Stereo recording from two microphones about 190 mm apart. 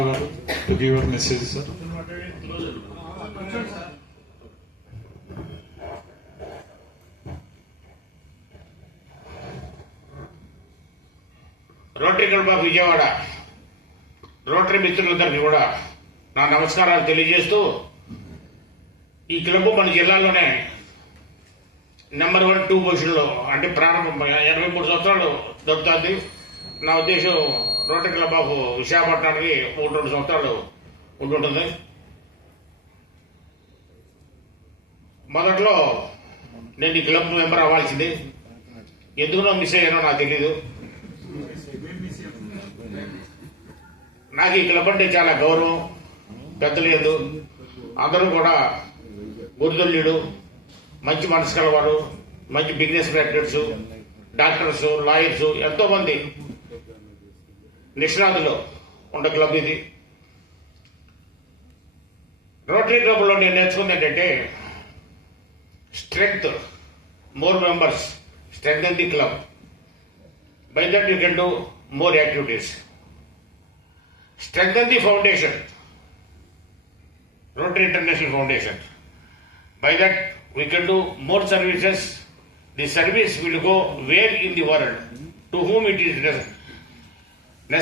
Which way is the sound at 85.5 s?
55° left (ahead or behind).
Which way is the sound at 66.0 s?
55° left (ahead or behind).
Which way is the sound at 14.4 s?
60° left (ahead or behind).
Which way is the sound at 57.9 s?
60° left (ahead or behind).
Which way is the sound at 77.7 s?
45° left (ahead or behind).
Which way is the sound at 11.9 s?
60° left (ahead or behind).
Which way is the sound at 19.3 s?
60° left (ahead or behind).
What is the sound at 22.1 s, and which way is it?
A man's voice, 60° left (ahead or behind).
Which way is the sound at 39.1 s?
55° left (ahead or behind).